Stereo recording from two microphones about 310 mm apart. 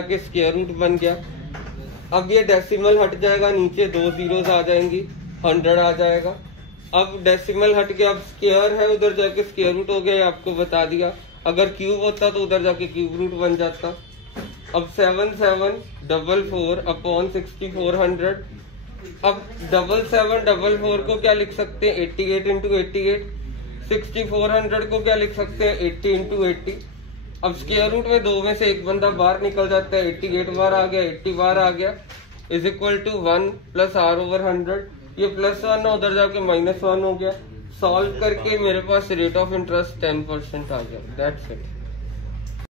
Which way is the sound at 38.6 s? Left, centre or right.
Centre.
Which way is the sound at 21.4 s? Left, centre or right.
Centre.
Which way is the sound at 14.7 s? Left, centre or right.
Centre.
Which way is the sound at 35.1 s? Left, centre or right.
Centre.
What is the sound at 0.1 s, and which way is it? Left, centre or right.
Speech, left.